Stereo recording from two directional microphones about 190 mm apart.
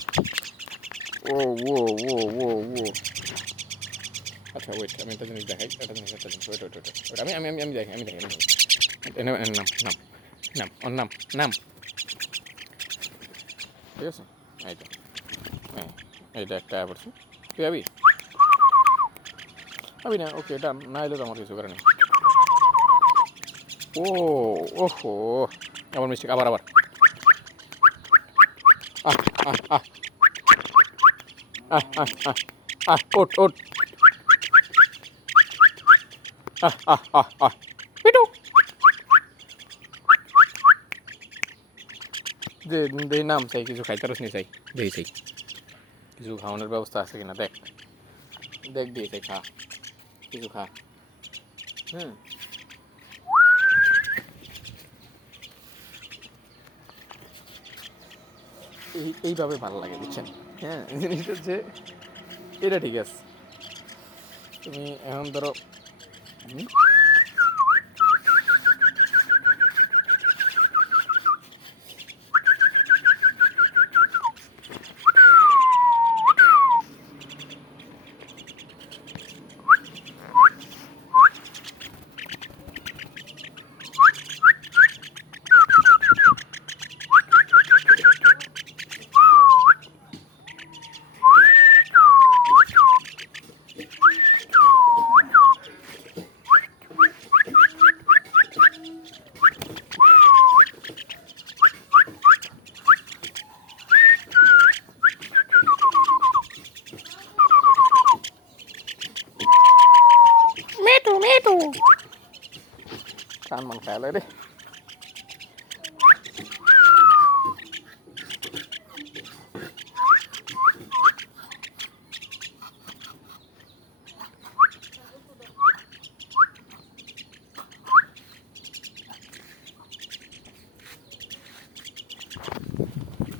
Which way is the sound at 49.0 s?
10° right (ahead or behind).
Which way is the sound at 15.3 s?
15° left (ahead or behind).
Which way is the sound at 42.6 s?
15° right (ahead or behind).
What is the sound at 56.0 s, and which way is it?
Bird, 10° right (ahead or behind).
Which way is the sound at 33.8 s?
35° right (ahead or behind).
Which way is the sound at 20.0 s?
20° right (ahead or behind).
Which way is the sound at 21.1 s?
10° right (ahead or behind).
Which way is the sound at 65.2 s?
Centre (ahead or behind).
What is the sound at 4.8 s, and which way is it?
Speech, 40° right (ahead or behind).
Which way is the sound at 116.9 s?
15° right (ahead or behind).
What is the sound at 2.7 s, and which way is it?
Bird, 50° right (ahead or behind).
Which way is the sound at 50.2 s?
25° right (ahead or behind).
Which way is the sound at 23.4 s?
5° right (ahead or behind).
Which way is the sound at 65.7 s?
25° left (ahead or behind).